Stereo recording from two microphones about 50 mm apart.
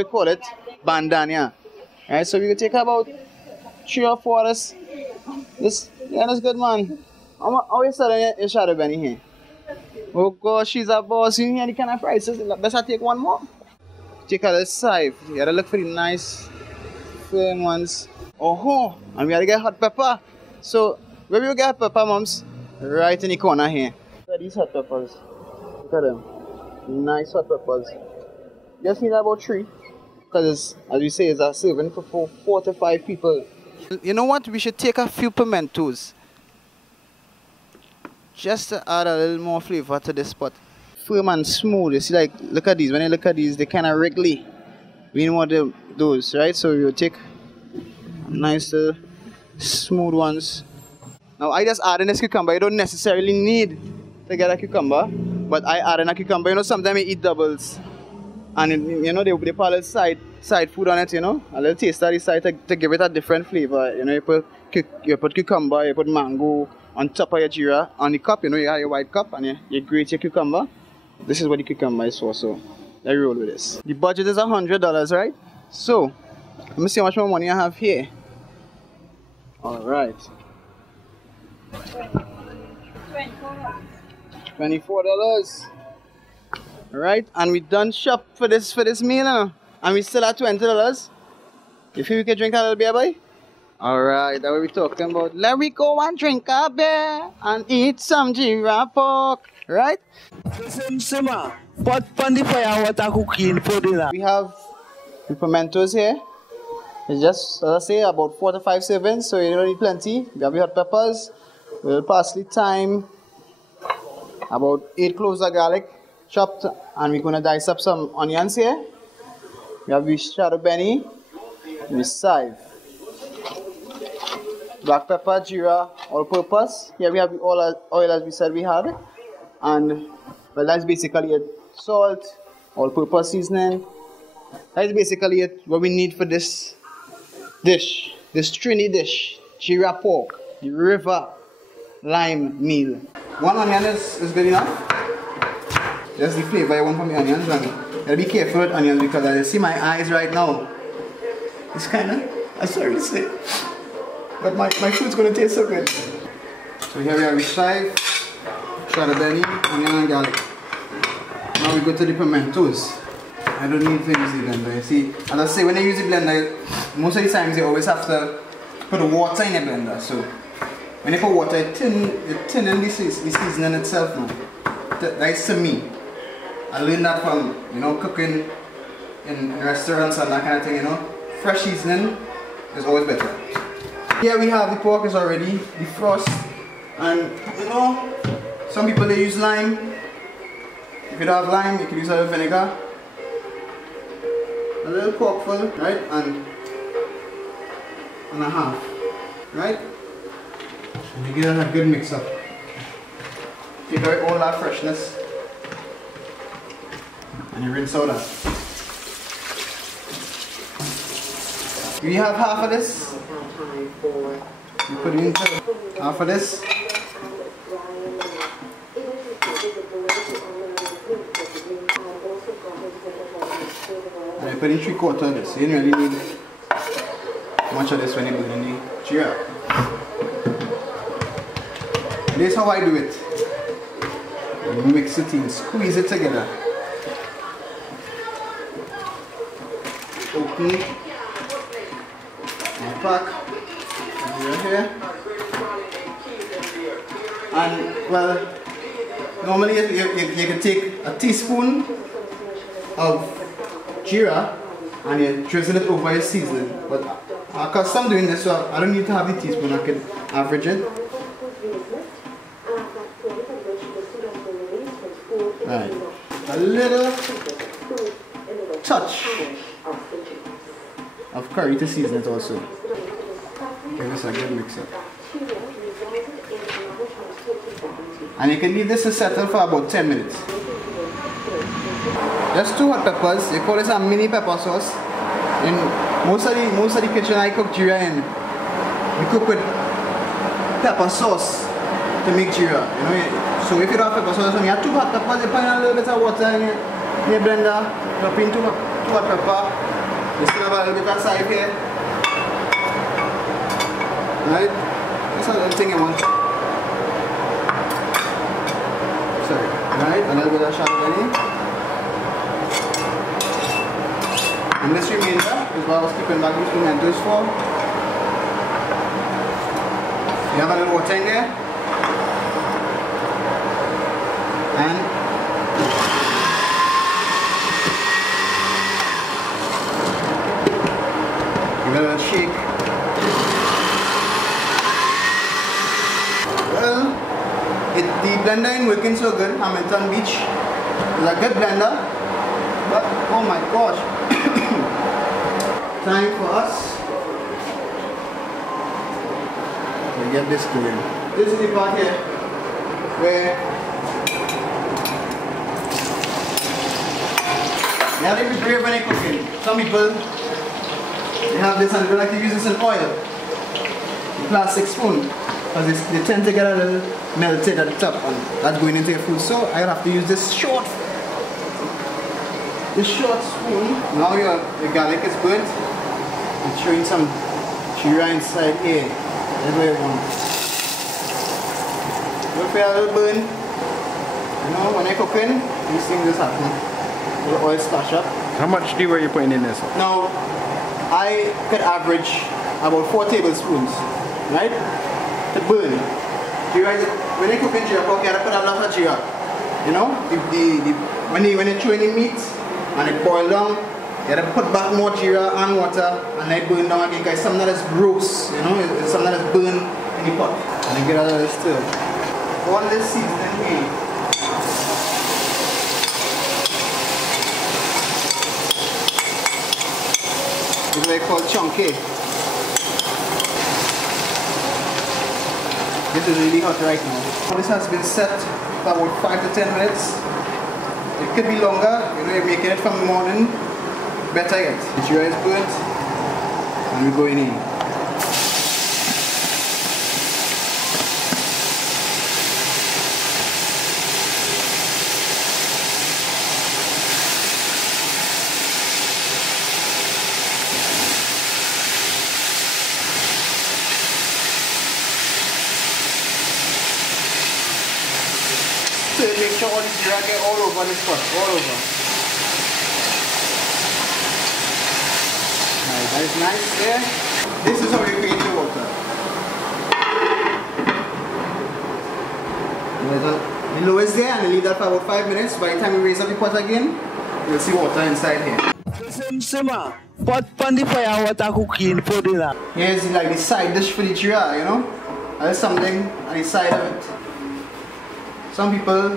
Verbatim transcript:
We call it bandana. Alright, so we can take about three or four of this. This, yeah, that's good, man. How are you selling your shadow bunny here? Oh gosh, she's a boss. You need any kind of prices. Best I take one more. Take out the side. You gotta look for the nice firm ones. Oh, and we gotta get hot pepper. So, where we get hot pepper, mums? Right in the corner here. Look at these hot peppers. Look at them. Nice hot peppers. Just need about three. Because, as we say, it's a serving for four, four to five people. You know what? We should take a few pimentos. Just to add a little more flavor to this pot. Firm and smooth. You see, like, look at these. When you look at these, they're kind of wriggly. We know what they, those, right? So we'll take nice uh, smooth ones. Now I just add in this cucumber. You don't necessarily need to get a cucumber, but I add in a cucumber. You know, sometimes I eat doubles, and it, you know they they put a little side side food on it. You know, a little taste on the side to, to give it a different flavor. You know, you put you put cucumber, you put mango on top of your jeera on the cup. You know, you have your white cup and you, you grate your cucumber. This is what the cucumber is for. So let's roll with this. The budget is a hundred dollars, right? So let me see how much more money I have here. All right. Twenty-four dollars. All right, and we done shop for this for this meal, huh? And we still at twenty dollars. You feel we can drink a little beer, boy? All right, that's what we're talking about. Let me go and drink a beer and eat some jeera pork, right? Simmer, pot pan the fire, water cooking for dinner. We have the pimentos here. It's just, as I say, about four to five servings, so you don't need plenty. We have the hot peppers, a little parsley, thyme, about eight cloves of garlic chopped, and we're going to dice up some onions here. We have the shadow benny, the chive, black pepper, jeera, all purpose. Here we have the oil, oil as we said we had, and well, that's basically it. Salt, all purpose seasoning. That's basically it, what we need for this dish, this Trini dish, jeera pork, the river lime meal. One onion is, is good enough. Just the flavor I want from the onions, and I'll be careful with onions because I see my eyes right now. It's kind of, I'm sorry to say, but my, my food's going to taste so good. So here we have the chive, shadow benny, onion and garlic. Now we go to the pimentos. I don't need to use the blender. You see, as I say, when I use the blender, most of the times you always have to put water in the blender. So when you put water, it tin, it tin in the seasoning itself now. That's to me. I learned that from, you know, cooking in restaurants and that kind of thing, you know. Fresh seasoning is always better. Here we have the pork is already defrosted, and you know, some people they use lime. If you don't have lime, you can use a little vinegar. A little corkful, right, and and a half, right? And you get a good mix up. Take away all that freshness, and you rinse out that. We have half of this. You put it into half of this. And you put in three quarters of this. You don't really need much of this when you put in the jeera. This is how I do it. You mix it in, squeeze it together. Open it. Pack right here, and well, normally you, you, you can take a teaspoon of jeera and you drizzle it over your seasoning, but because I'm doing this, so I don't need to have the teaspoon. I can average it. Right. A little touch of curry to season it also. Give us a good mix up. And you can leave this to settle for about ten minutes. Just two hot peppers. You call this a mini pepper sauce. In most of the most of the kitchen I cook Jira in, we cook with pepper sauce to make Jira. You know, so if you don't have pepper sauce, when you have two hot peppers, you put in a little bit of water in your, in your blender, drop in two, two hot pepper. You still have a little bit of side here. Right? That's a little thing you want. Sorry. Right? A little bit of chardonnay. And this remainder is what I was keeping back these pimentos for. You have a little water in there. And give it a little shake. Well, it, the blender ain't working so good. Hamilton Beach is a good blender, but oh my gosh. Time for us to get this going. This is the part here where you have to be brave when you're cooking. Some people, they have this and they don't like to use this in oil. The plastic spoon, because they tend to get a little melted at the top and that's going into your food. So I have to use this short, this short spoon. Now your, your garlic is burnt. I'm throwing some Jira inside here. That's where I want. Look for a little burn. You know, when you're cooking, these things just happen. The oil splash up. How much do you are you putting in this? Now, I could average about four tablespoons, right? To burn. Jira is, when you're cooking Jira pork, you have to put a lot of Jira. You know, the, the, the, when you when you throw in the meat and it boils down, you have to put back more Jira and water and let it burn down again because something that is gross, you know, it's something that is burned in the pot. And then get out of this stir. All this seasoning here. This is what I call chunky. This is really hot right now. This has been set for about five to ten minutes. It could be longer, you know, you're making it from the morning. Better yet, the Jira is burnt and we're going in. So make sure all the Jira get all over this pot, all over. That is nice there. This is how you create the water. The lowest there and leave that for about five minutes. By the time you raise up the pot again, you'll see water inside here. Simmer. Pot on the fire, water cooking for dinner. Here's like the side dish for the Jira, you know. There's something on the side of it. Some people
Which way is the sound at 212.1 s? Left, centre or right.
Right.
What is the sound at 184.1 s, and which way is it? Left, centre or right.
Speech, centre.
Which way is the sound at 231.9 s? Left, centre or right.
Centre.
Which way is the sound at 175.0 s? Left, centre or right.
Left.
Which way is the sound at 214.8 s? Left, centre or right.
Centre.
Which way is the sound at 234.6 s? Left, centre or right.
Centre.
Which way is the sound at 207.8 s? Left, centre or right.
Right.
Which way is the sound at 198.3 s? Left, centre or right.
Centre.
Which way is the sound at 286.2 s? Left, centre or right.
Centre.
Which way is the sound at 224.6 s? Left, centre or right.
Right.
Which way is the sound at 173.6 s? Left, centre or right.
Left.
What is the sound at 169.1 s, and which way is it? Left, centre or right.
Speech, left.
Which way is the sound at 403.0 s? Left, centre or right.
Centre.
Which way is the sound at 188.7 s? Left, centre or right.
Centre.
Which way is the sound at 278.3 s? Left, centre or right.
Centre.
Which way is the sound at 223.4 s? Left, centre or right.
Centre.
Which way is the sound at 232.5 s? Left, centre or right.
Centre.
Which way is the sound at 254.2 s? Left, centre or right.
Centre.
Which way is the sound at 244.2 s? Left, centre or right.
Centre.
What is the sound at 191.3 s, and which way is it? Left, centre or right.
A man's voice, right.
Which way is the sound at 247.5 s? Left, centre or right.
Centre.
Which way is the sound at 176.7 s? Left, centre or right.
Centre.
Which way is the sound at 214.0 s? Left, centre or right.
Right.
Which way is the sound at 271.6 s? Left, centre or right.
Right.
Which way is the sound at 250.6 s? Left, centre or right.
Centre.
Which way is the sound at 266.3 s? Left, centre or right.
Centre.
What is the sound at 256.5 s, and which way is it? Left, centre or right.
Speech, centre.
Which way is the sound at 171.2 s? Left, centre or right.
Left.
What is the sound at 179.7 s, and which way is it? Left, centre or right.
Speech, left.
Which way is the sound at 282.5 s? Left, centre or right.
Centre.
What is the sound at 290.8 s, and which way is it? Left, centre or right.
Speech, centre.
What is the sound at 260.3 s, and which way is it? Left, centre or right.
Speech, right.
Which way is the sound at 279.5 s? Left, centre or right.
Right.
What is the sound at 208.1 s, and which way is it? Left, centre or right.
Speech, centre.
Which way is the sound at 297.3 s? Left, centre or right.
Right.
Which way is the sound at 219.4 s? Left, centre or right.
Centre.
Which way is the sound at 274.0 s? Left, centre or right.
Centre.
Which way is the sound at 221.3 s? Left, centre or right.
Centre.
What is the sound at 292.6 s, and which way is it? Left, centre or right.
Speech, centre.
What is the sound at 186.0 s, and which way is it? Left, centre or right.
Speech, centre.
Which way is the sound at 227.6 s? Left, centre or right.
Centre.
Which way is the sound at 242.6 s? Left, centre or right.
Centre.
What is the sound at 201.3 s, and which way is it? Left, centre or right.
Speech, centre.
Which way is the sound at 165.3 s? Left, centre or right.
Centre.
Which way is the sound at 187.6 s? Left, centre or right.
Centre.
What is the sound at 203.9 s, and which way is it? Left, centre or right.
A man's voice, centre.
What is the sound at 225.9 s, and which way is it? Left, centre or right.
Speech, centre.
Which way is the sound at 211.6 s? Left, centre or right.
Centre.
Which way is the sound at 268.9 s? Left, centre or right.
Right.